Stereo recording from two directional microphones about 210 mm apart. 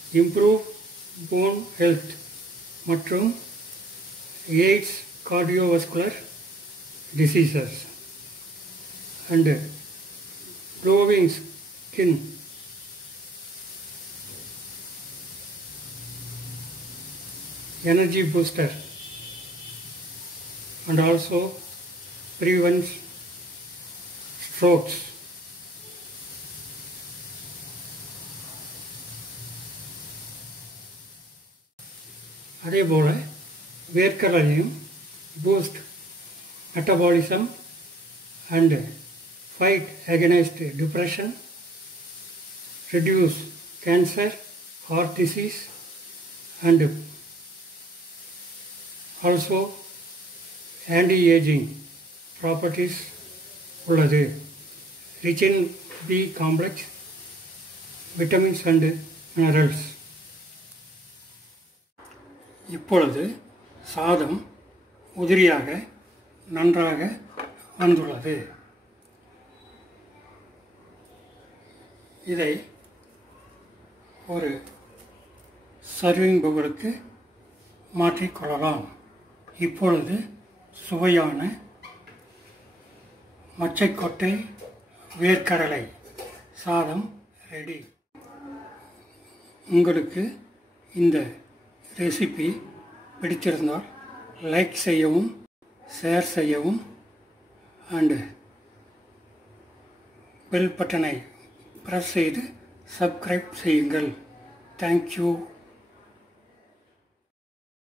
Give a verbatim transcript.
improve bone health மற்றும் AIDS cardiovascular diseases and glowing skin. Energy booster and also prevents strokes. அதே போல வேர்க்கடலையும் boost metabolism and fight against depression, reduce cancer, heart disease and also anti-aging properties உள்ளது. Rich in B complex, vitamins and minerals. இப்பொழுது சாதம் உதிரியாக நன்றாக வந்துள்ளது. இதை ஒரு சர்விங் பவுலுக்கு மாற்றிக்கொள்ளலாம். இப்பொழுது சுவையான மொச்சைக்கொட்டை வேர்க்கடலை சாதம் ரெடி. உங்களுக்கு இந்த ரெசிபி பிடிச்சிருந்தால் லைக் செய்யவும், ஷேர் செய்யவும் அண்டு பெல் பட்டனை பிரஸ் செய்து சப்ஸ்கிரைப் செய்யுங்கள். தேங்க்யூ.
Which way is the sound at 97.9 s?
Centre (ahead or behind).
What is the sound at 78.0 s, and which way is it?
Speech, 10° right (ahead or behind).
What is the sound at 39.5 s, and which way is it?
Speech, 45° right (ahead or behind).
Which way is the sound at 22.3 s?
45° right (ahead or behind).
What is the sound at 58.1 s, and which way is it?
Speech, 45° right (ahead or behind).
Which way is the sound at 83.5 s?
5° right (ahead or behind).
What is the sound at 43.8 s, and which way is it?
Speech, 45° right (ahead or behind).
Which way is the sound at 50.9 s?
45° right (ahead or behind).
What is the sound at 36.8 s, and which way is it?
Speech, 45° right (ahead or behind).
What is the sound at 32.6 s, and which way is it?
Speech, 45° right (ahead or behind).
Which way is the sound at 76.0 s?
5° right (ahead or behind).